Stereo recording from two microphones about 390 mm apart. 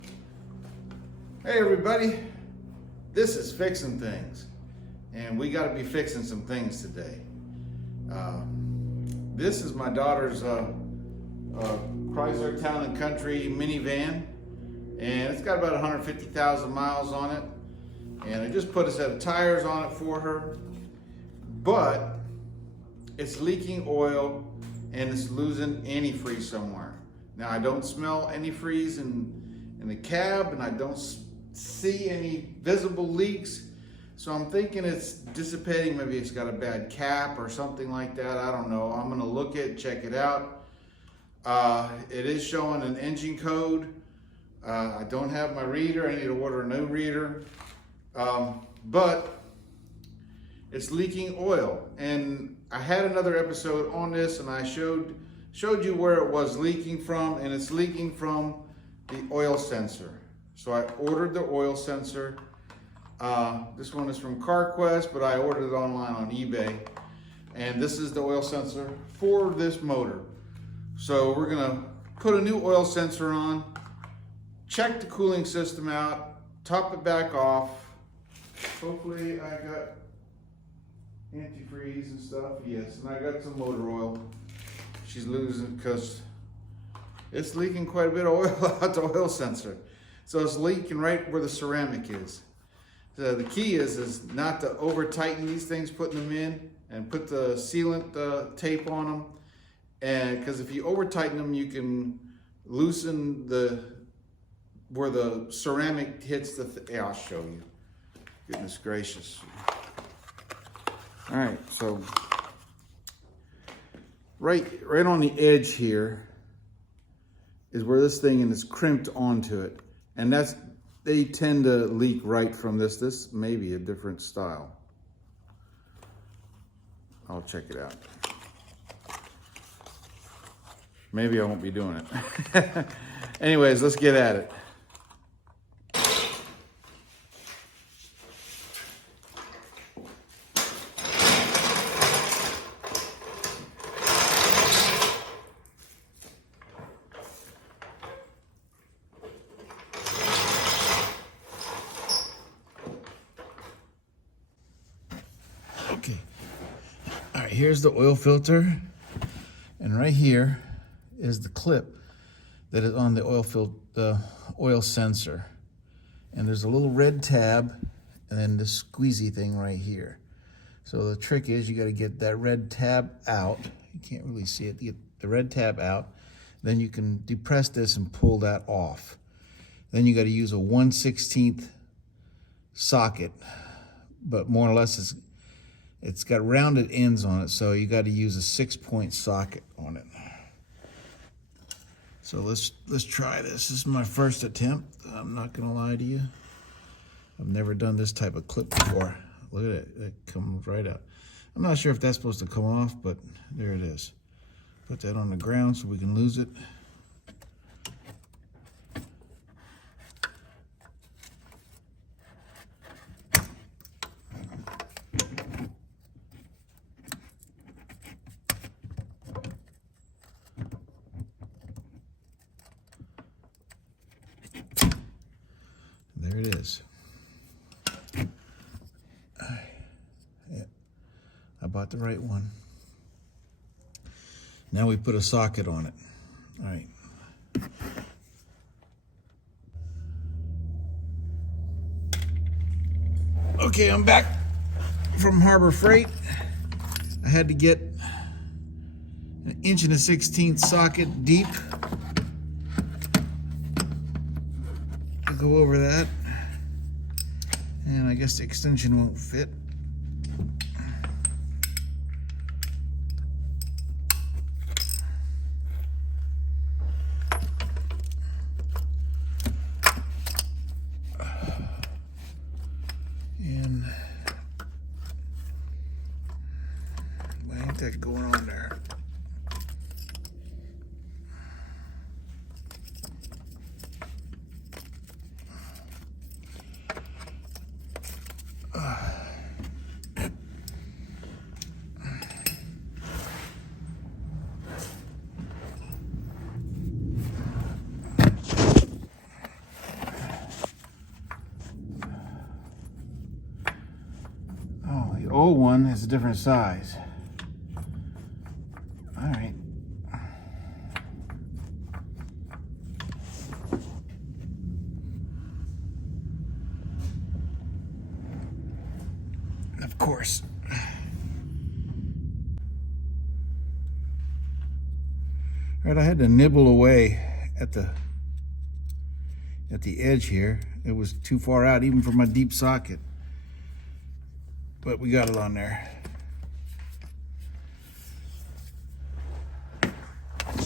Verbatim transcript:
Hey everybody, this is Fixing Things, and we got to be fixing some things today. Uh, this is my daughter's uh, uh, Chrysler Town and Country minivan, and it's got about one hundred fifty thousand miles on it, and I just put a set of tires on it for her, but it's leaking oil and it's losing antifreeze somewhere. Now I don't smell antifreeze in, in the cab, and I don't see any visible leaks, so I'm thinking it's dissipating. Maybe it's got a bad cap or something like that. I don't know. I'm gonna look at it, check it out. Uh, it is showing an engine code. Uh, I don't have my reader. I need to order a new reader, um, but it's leaking oil. And I had another episode on this, and I showed showed you where it was leaking from, and it's leaking from the oil sensor. So I ordered the oil sensor. Uh, this one is from CarQuest, but I ordered it online on eBay. And this is the oil sensor for this motor. So we're gonna put a new oil sensor on, check the cooling system out, top it back off. Hopefully I got antifreeze and stuff. Yes, and I got some motor oil. She's losing because it's leaking quite a bit of oil out the oil sensor. So it's leaking right where the ceramic is. So the key is, is not to over tighten these things, putting them in, and put the sealant uh, tape on them. And because if you over tighten them, you can loosen the, where the ceramic hits the, th yeah, I'll show you. Goodness gracious. All right, so right, right on the edge here is where this thing is crimped onto it. And that's, they tend to leak right from this. This may be a different style. I'll check it out. Maybe I won't be doing it. Anyways, let's get at it. Okay, all right, here's the oil filter, and right here is the clip that is on the oil filter, the oil sensor. And there's a little red tab, and then the squeezy thing right here. So the trick is you gotta get that red tab out. You can't really see it. You get the red tab out, then you can depress this and pull that off. Then you gotta use a one sixteenth socket, but more or less it's, it's got rounded ends on it, so you got to use a six-point socket on it. So let's let's try this. This is my first attempt. I'm not gonna lie to you. I've never done this type of clip before. Look at it, it comes right out. I'm not sure if that's supposed to come off, but there it is. Put that on the ground so we can lose it. There it is. Yeah, I bought the right one. Now we put a socket on it. All right. Okay, I'm back from Harbor Freight. I had to get an inch and a sixteenth socket deep to go over that. And I guess the extension won't fit. And why ain't that going on there? The old one is a different size. All right. Of course. All right, I had to nibble away at the at the edge here. It was too far out even for my deep socket. But we got it on there.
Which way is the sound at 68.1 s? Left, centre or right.
Centre.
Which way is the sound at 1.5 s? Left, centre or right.
Centre.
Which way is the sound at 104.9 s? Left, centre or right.
Centre.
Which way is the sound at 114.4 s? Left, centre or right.
Centre.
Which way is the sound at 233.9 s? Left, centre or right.
Centre.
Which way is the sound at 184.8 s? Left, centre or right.
Centre.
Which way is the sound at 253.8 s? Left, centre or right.
Centre.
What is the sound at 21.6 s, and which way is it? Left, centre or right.
Speech, centre.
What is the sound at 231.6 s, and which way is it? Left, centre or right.
Speech, centre.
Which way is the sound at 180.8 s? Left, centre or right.
Centre.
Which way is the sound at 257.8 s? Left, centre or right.
Left.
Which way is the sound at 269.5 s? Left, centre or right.
Centre.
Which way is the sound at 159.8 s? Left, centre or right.
Centre.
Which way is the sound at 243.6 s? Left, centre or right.
Centre.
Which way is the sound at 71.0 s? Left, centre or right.
Centre.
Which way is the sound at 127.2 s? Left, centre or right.
Centre.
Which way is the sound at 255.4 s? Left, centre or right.
Left.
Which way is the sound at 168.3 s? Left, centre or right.
Centre.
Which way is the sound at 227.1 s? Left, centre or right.
Centre.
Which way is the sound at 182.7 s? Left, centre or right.
Centre.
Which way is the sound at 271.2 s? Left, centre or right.
Centre.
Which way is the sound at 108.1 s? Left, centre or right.
Centre.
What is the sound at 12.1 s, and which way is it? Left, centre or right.
Speech, centre.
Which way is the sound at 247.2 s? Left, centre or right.
Left.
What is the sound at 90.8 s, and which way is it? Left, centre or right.
Speech, centre.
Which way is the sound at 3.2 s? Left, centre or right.
Centre.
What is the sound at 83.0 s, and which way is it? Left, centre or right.
A man's voice, centre.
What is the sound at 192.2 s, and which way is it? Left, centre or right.
Speech, centre.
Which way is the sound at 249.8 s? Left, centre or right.
Centre.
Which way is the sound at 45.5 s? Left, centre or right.
Centre.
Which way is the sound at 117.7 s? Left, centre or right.
Centre.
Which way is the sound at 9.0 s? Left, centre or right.
Centre.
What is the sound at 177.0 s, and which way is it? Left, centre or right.
A man's voice, centre.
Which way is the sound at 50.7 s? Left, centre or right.
Centre.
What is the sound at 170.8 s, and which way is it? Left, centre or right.
A man's voice, centre.